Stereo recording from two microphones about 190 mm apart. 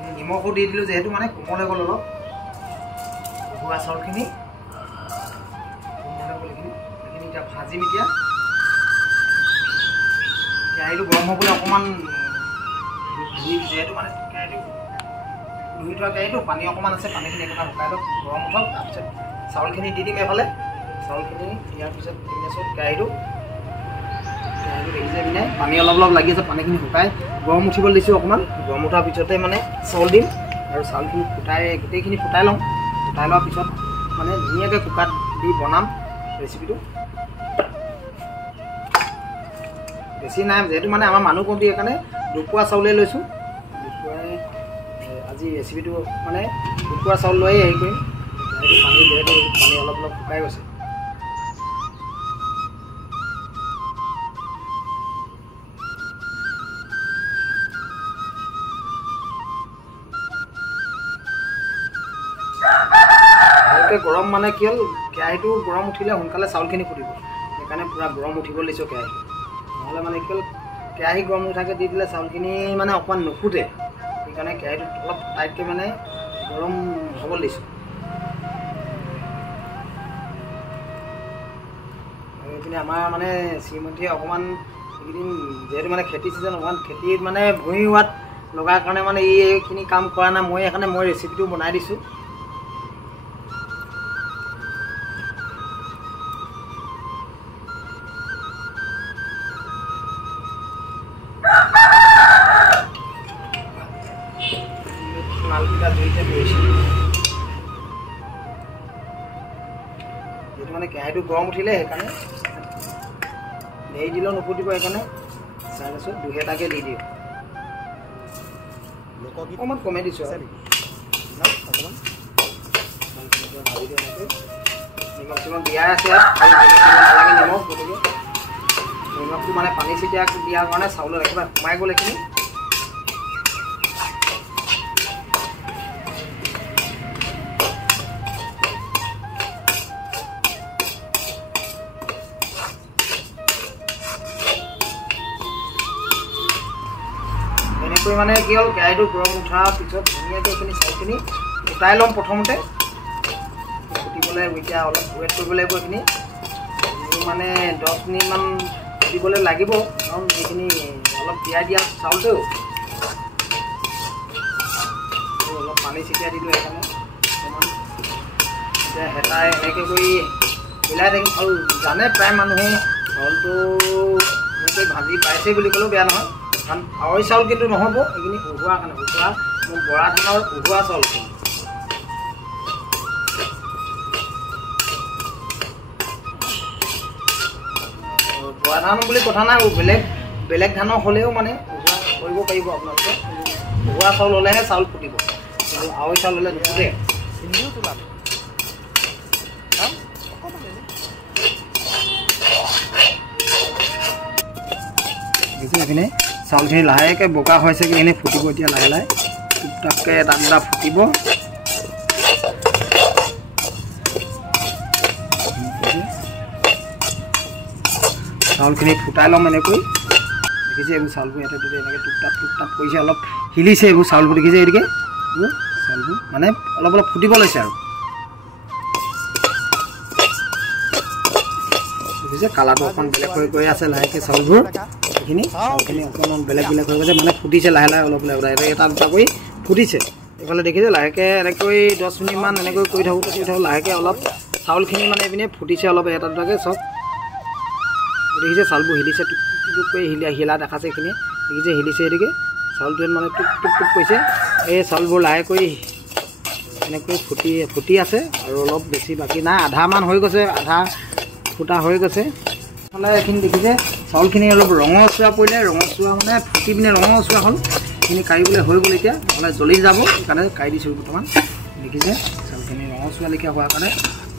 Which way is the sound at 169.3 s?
Centre (ahead or behind).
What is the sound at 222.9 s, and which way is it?
Cutlery, 65° right (ahead or behind).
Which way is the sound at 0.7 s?
Centre (ahead or behind).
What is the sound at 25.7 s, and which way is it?
Speech, 15° right (ahead or behind).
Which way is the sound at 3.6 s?
Centre (ahead or behind).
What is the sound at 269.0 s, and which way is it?
Dishes, 60° right (ahead or behind).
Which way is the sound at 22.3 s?
Centre (ahead or behind).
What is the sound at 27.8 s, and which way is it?
Speech, 20° right (ahead or behind).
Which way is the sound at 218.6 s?
65° right (ahead or behind).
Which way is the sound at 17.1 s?
Centre (ahead or behind).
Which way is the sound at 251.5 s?
5° right (ahead or behind).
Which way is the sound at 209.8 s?
65° right (ahead or behind).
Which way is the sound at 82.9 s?
Centre (ahead or behind).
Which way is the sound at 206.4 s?
55° right (ahead or behind).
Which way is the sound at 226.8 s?
65° right (ahead or behind).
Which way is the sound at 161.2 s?
Centre (ahead or behind).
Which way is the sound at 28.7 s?
5° right (ahead or behind).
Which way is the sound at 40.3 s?
10° right (ahead or behind).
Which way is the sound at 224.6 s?
Centre (ahead or behind).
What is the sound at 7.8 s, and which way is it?
Music, centre (ahead or behind).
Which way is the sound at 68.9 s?
Centre (ahead or behind).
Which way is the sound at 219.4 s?
5° left (ahead or behind).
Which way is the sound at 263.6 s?
30° right (ahead or behind).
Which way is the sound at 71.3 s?
5° right (ahead or behind).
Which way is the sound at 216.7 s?
10° left (ahead or behind).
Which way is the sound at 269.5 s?
65° right (ahead or behind).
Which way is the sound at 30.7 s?
Centre (ahead or behind).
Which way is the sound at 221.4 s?
Centre (ahead or behind).